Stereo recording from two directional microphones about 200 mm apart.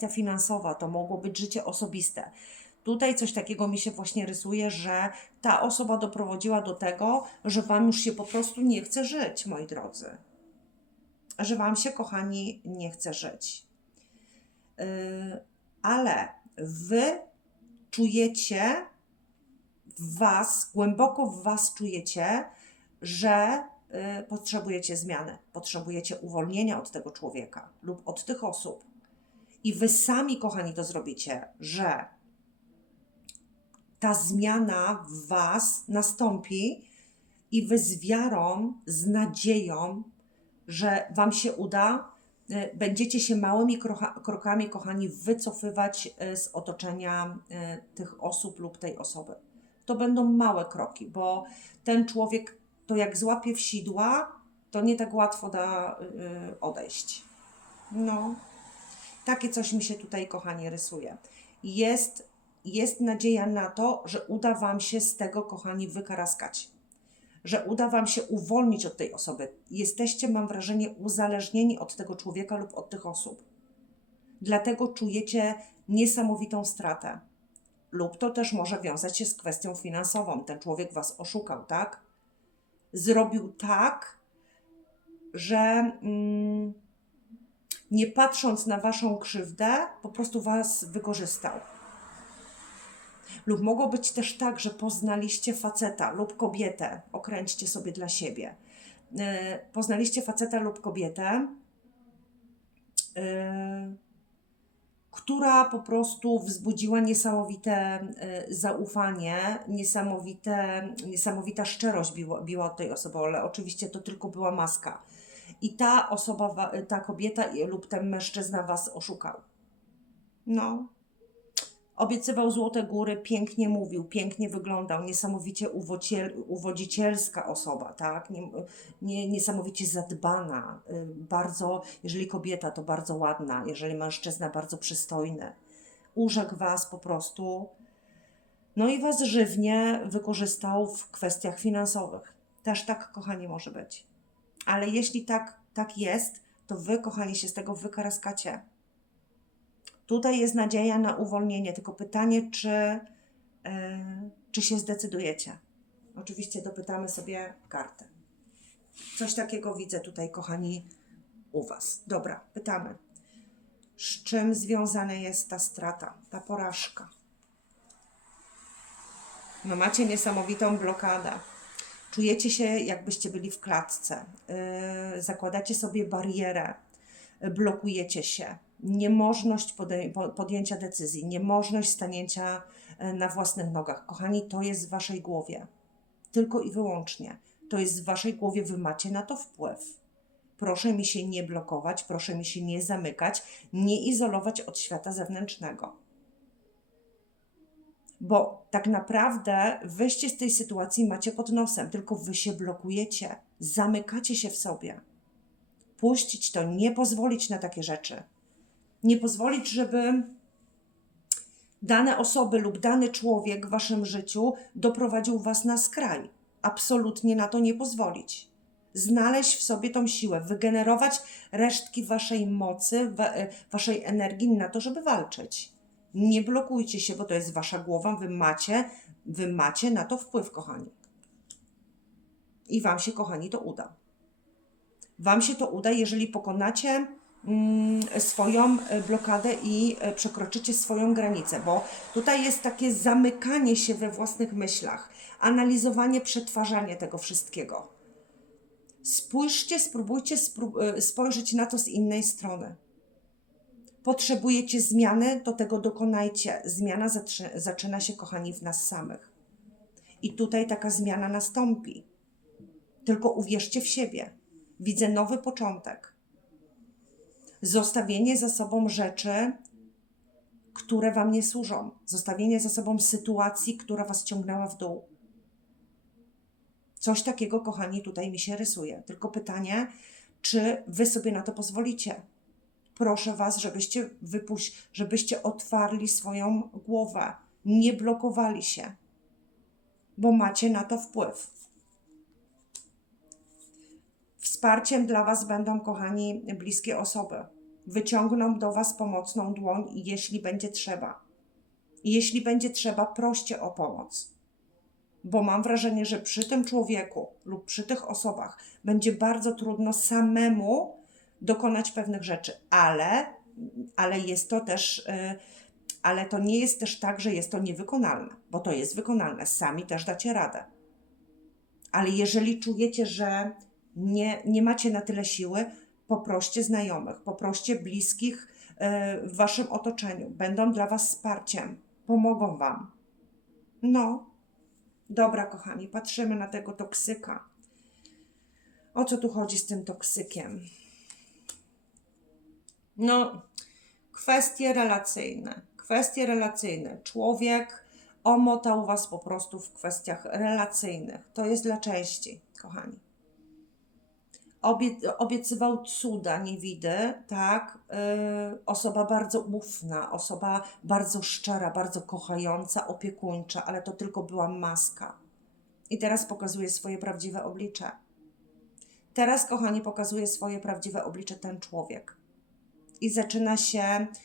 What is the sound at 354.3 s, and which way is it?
Speech, 40° left (ahead or behind).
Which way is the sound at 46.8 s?
40° left (ahead or behind).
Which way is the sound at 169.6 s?
45° left (ahead or behind).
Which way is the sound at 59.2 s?
40° left (ahead or behind).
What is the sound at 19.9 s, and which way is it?
Speech, 40° left (ahead or behind).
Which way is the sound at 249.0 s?
40° left (ahead or behind).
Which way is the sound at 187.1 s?
40° left (ahead or behind).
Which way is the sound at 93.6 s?
40° left (ahead or behind).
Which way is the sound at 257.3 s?
40° left (ahead or behind).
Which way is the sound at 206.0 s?
40° left (ahead or behind).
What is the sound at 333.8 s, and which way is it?
Speech, 40° left (ahead or behind).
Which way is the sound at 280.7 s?
40° left (ahead or behind).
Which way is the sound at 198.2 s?
40° left (ahead or behind).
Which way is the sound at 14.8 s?
40° left (ahead or behind).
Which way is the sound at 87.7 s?
40° left (ahead or behind).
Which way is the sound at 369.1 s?
40° left (ahead or behind).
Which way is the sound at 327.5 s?
40° left (ahead or behind).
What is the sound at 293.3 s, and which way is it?
Music, 45° left (ahead or behind).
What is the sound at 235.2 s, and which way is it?
A woman's voice, 40° left (ahead or behind).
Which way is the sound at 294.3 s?
40° left (ahead or behind).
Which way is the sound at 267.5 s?
40° left (ahead or behind).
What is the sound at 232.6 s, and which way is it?
Speech, 45° left (ahead or behind).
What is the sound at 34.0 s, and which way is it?
Speech, 40° left (ahead or behind).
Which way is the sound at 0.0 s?
35° left (ahead or behind).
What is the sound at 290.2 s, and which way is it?
Speech, 40° left (ahead or behind).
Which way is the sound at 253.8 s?
40° left (ahead or behind).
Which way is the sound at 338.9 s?
40° left (ahead or behind).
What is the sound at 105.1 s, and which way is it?
Speech, 40° left (ahead or behind).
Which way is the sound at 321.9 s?
40° left (ahead or behind).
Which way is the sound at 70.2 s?
40° left (ahead or behind).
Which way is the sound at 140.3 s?
35° left (ahead or behind).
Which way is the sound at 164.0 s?
40° left (ahead or behind).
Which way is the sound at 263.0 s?
40° left (ahead or behind).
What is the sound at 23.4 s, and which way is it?
Speech, 40° left (ahead or behind).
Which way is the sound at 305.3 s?
40° left (ahead or behind).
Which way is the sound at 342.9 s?
40° left (ahead or behind).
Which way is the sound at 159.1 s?
50° left (ahead or behind).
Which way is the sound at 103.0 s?
40° left (ahead or behind).